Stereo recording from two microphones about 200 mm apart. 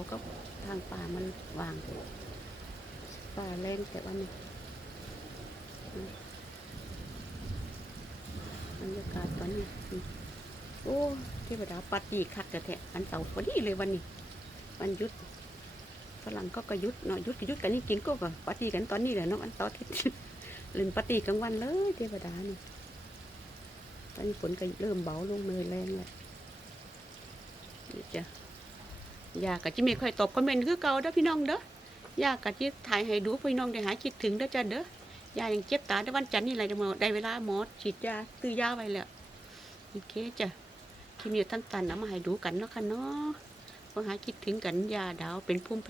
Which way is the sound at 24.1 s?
15° left (ahead or behind).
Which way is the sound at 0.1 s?
15° left (ahead or behind).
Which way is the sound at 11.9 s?
10° left (ahead or behind).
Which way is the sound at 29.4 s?
Centre (ahead or behind).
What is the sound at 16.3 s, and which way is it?
Speech, 10° left (ahead or behind).